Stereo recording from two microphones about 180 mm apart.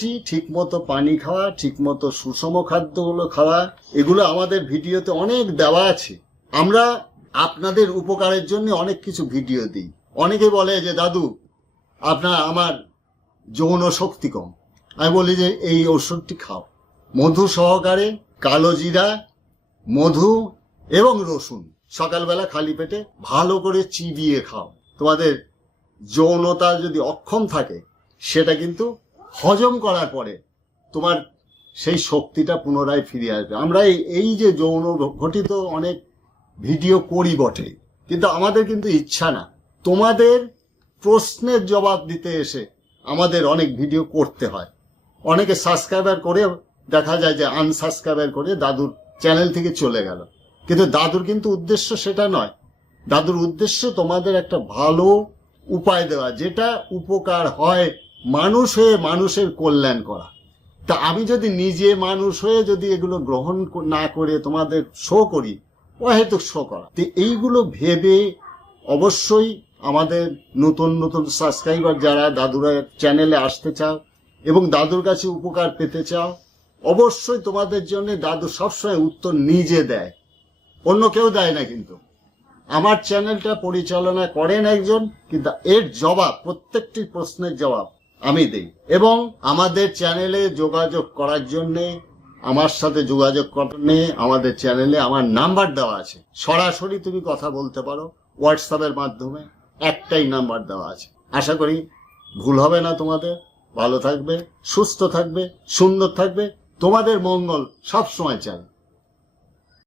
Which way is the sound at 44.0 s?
Centre (ahead or behind).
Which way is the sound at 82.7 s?
5° right (ahead or behind).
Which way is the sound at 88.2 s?
5° right (ahead or behind).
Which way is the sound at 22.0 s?
Centre (ahead or behind).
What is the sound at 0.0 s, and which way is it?
A man's voice, 5° right (ahead or behind).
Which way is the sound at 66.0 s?
5° right (ahead or behind).